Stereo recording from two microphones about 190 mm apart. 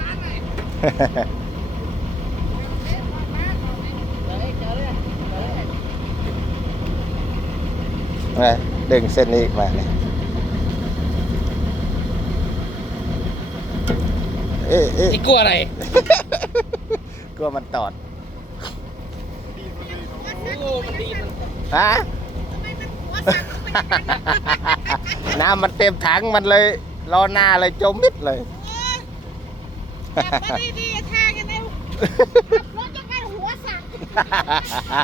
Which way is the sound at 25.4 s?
20° left (ahead or behind).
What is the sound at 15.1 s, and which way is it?
Speech, 70° left (ahead or behind).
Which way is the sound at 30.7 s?
60° left (ahead or behind).